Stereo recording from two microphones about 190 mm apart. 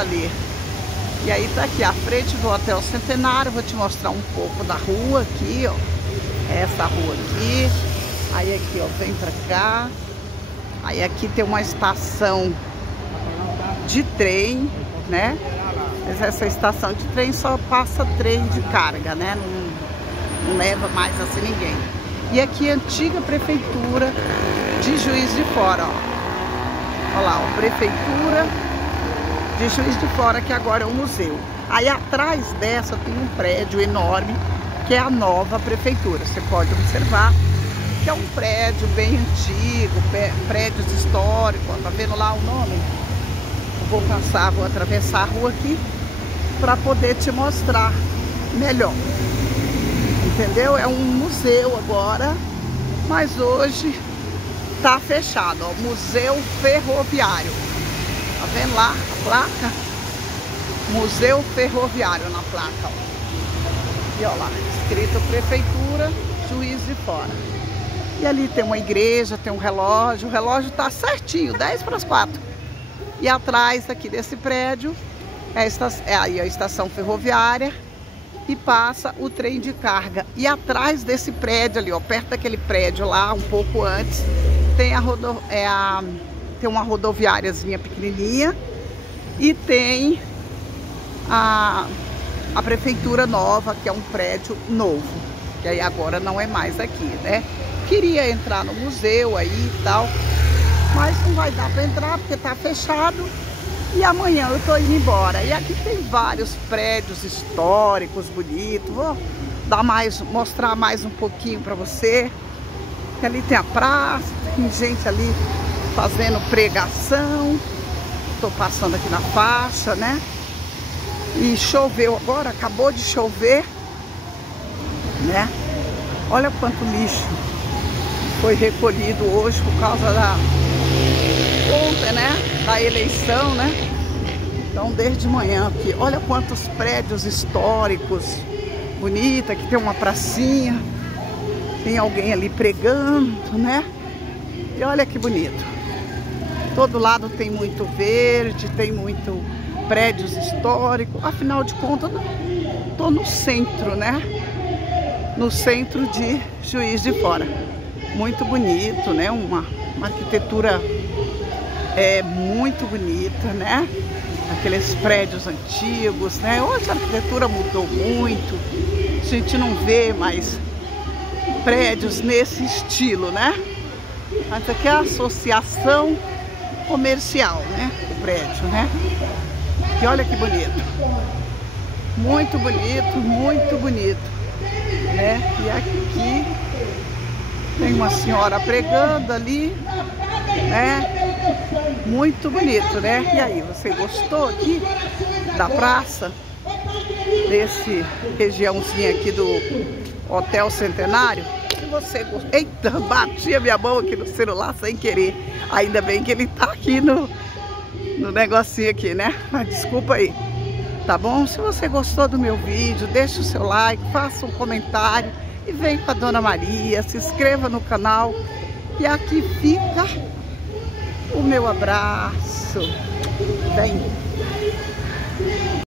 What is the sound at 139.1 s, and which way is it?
Speech, 5° left (ahead or behind).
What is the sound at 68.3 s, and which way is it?
Speech, 5° left (ahead or behind).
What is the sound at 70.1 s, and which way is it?
Speech, 5° left (ahead or behind).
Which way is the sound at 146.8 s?
5° right (ahead or behind).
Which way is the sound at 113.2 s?
5° left (ahead or behind).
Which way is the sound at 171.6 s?
5° left (ahead or behind).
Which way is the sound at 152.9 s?
10° left (ahead or behind).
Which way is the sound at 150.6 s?
15° right (ahead or behind).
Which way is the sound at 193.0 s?
10° left (ahead or behind).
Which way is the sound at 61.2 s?
Centre (ahead or behind).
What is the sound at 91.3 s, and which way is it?
Speech, 5° left (ahead or behind).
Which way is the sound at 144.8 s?
10° left (ahead or behind).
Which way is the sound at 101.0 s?
15° left (ahead or behind).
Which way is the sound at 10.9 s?
5° right (ahead or behind).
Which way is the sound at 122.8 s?
15° left (ahead or behind).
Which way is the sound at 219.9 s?
25° right (ahead or behind).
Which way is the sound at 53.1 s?
5° right (ahead or behind).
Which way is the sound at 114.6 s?
15° left (ahead or behind).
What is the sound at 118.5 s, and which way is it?
Speech, 5° left (ahead or behind).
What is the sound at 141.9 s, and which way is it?
Speech, 15° left (ahead or behind).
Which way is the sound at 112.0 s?
10° left (ahead or behind).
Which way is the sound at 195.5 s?
5° left (ahead or behind).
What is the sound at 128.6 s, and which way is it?
Speech, 10° left (ahead or behind).